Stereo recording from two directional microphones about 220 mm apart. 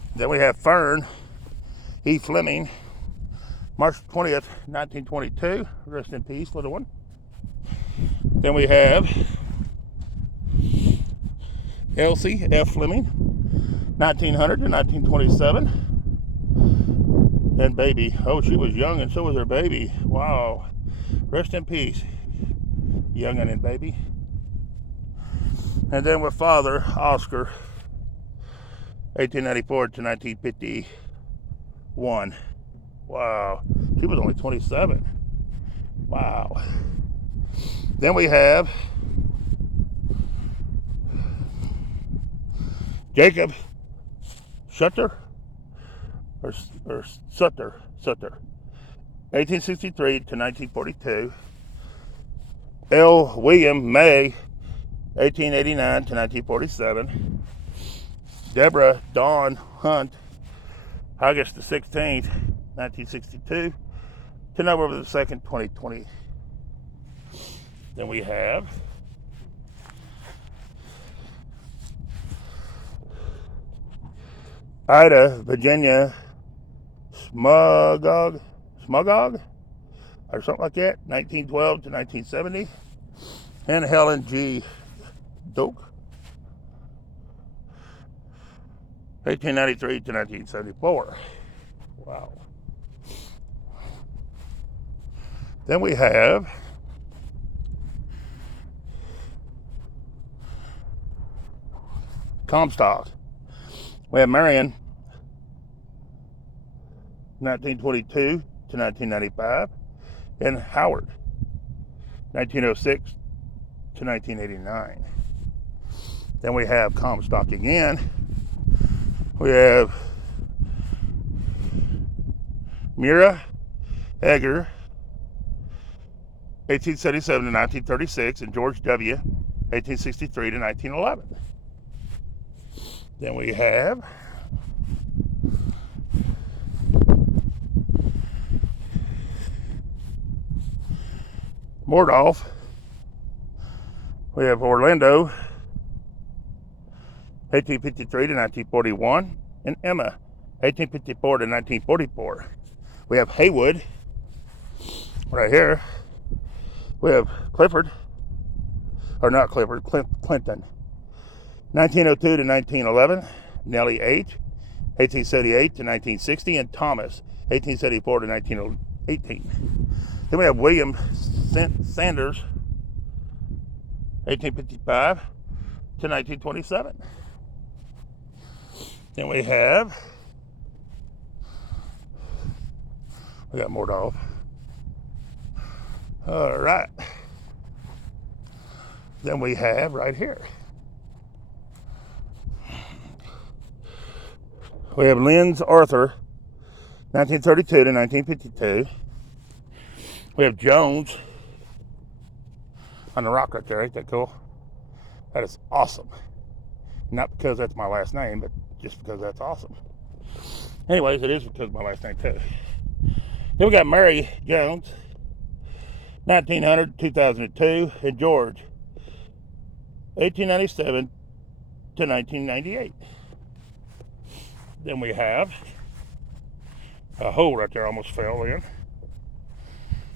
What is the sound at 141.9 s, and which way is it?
Speech, 15° left (ahead or behind).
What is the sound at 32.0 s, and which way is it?
Speech, 15° left (ahead or behind).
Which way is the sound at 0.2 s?
15° left (ahead or behind).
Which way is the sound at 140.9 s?
35° left (ahead or behind).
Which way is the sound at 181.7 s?
20° left (ahead or behind).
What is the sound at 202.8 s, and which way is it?
A man's voice, 20° right (ahead or behind).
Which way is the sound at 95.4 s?
15° left (ahead or behind).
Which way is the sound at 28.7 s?
5° right (ahead or behind).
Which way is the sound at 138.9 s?
30° left (ahead or behind).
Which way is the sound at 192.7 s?
Centre (ahead or behind).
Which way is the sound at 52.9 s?
15° left (ahead or behind).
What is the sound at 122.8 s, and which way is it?
Speech, 5° left (ahead or behind).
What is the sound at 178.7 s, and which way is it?
Speech, 25° left (ahead or behind).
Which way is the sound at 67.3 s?
30° right (ahead or behind).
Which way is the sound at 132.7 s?
25° left (ahead or behind).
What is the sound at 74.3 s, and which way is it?
A man's voice, 5° left (ahead or behind).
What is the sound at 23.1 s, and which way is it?
Speech, 25° left (ahead or behind).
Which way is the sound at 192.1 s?
25° left (ahead or behind).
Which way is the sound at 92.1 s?
25° left (ahead or behind).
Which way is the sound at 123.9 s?
Centre (ahead or behind).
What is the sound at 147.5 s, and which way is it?
Speech, 10° left (ahead or behind).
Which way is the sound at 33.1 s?
5° left (ahead or behind).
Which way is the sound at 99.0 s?
30° left (ahead or behind).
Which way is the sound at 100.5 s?
35° left (ahead or behind).